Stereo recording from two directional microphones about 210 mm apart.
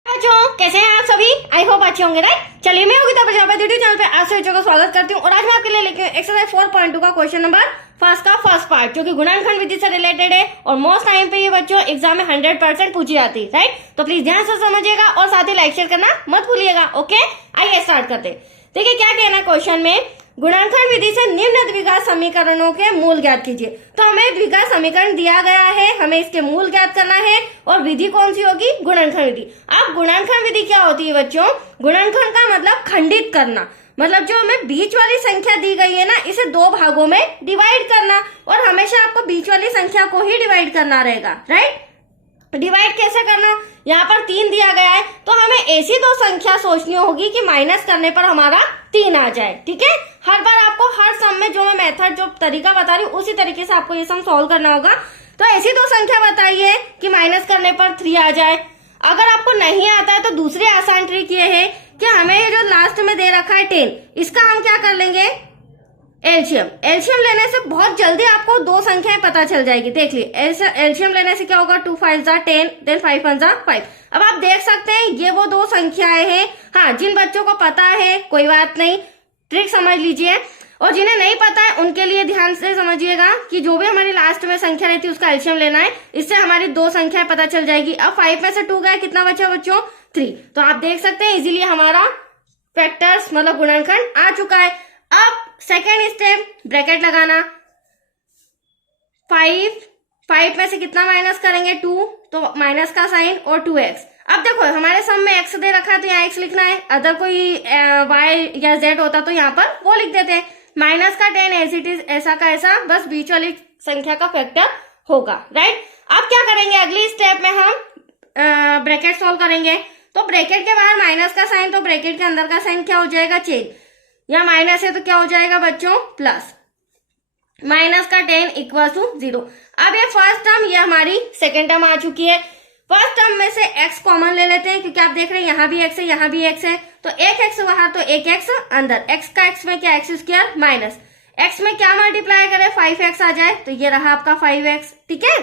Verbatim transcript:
बच्चों कैसे हैं आप सभी? आई होप अच्छे होंगे राइट। चलिए मैं योगिता प्रजापति यूट्यूब चैनल पे आप सभी बच्चों का स्वागत करती हूँ और आज मैं आपके लिए लेके एक्सरसाइज फोर पॉइंट टू का क्वेश्चन नंबर फर्स्ट का फर्स्ट पार्ट जो कि गुणनखंड विधि से रिलेटेड है और मोस्ट टाइम पे ये बच्चों एग्जाम में हंड्रेड परसेंट पूछी जाती है राइट। तो प्लीज ध्यान से समझिएगा और साथ ही लाइक शेयर करना मत भूलिएगा। ओके आइए स्टार्ट करते। देखिए क्या कहना क्वेश्चन में, गुणनखंड विधि से निम्न द्विघात समीकरणों के मूल ज्ञात कीजिए। तो हमें द्विघात समीकरण दिया गया है, हमें इसके मूल ज्ञात करना है और विधि कौन सी होगी? गुणनखंड विधि। अब गुणनखंड विधि क्या होती है बच्चों? गुणनखंड का मतलब खंडित करना, मतलब जो हमें बीच वाली संख्या दी गई है ना इसे दो भागों में डिवाइड करना और हमेशा आपको बीच वाली संख्या को ही डिवाइड करना रहेगा राइट। डिवाइड कैसे करना? यहाँ पर तीन दिया गया है तो हमें ऐसी दो संख्या सोचनी होगी कि माइनस करने पर हमारा तीन आ जाए। ठीक है, हर बार आपको हर सम में जो मैं मेथड जो तरीका बता रही हूँ उसी तरीके से आपको ये सम सॉल्व करना होगा। तो ऐसी दो संख्या बताइए कि माइनस करने पर थ्री आ जाए। अगर आपको नहीं आता है तो दूसरी आसान ट्रिक ये है कि हमें ये जो लास्ट में दे रखा है टेन, इसका हम क्या कर लेंगे? एलसीएम। एलसीएम लेने से बहुत जल्दी आपको दो संख्याएं पता चल जाएगी। देख ली, एलसीएम लेने से क्या होगा? टू फाइव जा टेन, देन फाइव वन जा फाइव। अब आप देख सकते हैं ये वो दो संख्याएं हैं। हाँ, जिन बच्चों को पता है कोई बात नहीं, ट्रिक समझ लीजिए, और जिन्हें नहीं पता है उनके लिए ध्यान से समझिएगा कि जो भी हमारी लास्ट में संख्या रहती है उसका एलसीएम लेना है। इससे हमारी दो संख्याएं पता चल जाएगी। अब फाइव में से टू गया, कितना बचा बच्चों? थ्री। तो आप देख सकते हैं इजीली हमारा फैक्टर्स मतलब गुणनखंड आ चुका है। अब सेकेंड स्टेप, ब्रैकेट लगाना। फाइव फाइव में से कितना माइनस करेंगे? टू, तो माइनस का साइन और टू एक्स। अब देखो हमारे सम में एक्स दे रखा है तो यहाँ एक्स लिखना है, अदर कोई वाई या जेड होता तो यहाँ पर वो लिख देते हैं। माइनस का टेन एज इट इज, ऐसा का ऐसा, बस बीच वाली संख्या का फैक्टर होगा राइट। अब क्या करेंगे? अगली स्टेप में हम ब्रैकेट सॉल्व करेंगे। तो ब्रैकेट के बाहर माइनस का साइन, तो ब्रैकेट के अंदर का साइन क्या हो जाएगा? चेंज। या माइनस है तो क्या हो जाएगा बच्चों? प्लस। माइनस का टेन इक्वल टू जीरो। अब ये फर्स्ट टर्म, ये हमारी सेकेंड टर्म आ चुकी है। फर्स्ट टर्म में से x कॉमन ले लेते हैं क्योंकि आप देख रहे हैं यहाँ भी x है यहाँ भी x है, तो एक x बाहर तो एक x अंदर। x का x में क्या? एक्स स्क्वायर माइनस x में क्या मल्टीप्लाई करें? फाइव एक्स आ जाए, तो ये रहा आपका फाइव एक्स। ठीक है,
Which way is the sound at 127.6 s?
50° right (ahead or behind).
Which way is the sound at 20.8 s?
35° right (ahead or behind).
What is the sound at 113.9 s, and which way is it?
A child's voice, 30° right (ahead or behind).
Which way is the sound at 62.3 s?
45° right (ahead or behind).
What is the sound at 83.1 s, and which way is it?
A woman's voice, 45° right (ahead or behind).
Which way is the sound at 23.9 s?
40° right (ahead or behind).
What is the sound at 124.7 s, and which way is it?
A woman's voice, 50° right (ahead or behind).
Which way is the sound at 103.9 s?
50° right (ahead or behind).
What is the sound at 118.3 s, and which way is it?
A woman's voice, 50° right (ahead or behind).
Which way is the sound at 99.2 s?
50° right (ahead or behind).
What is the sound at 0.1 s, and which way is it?
A woman's voice, 30° right (ahead or behind).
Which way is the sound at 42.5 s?
35° right (ahead or behind).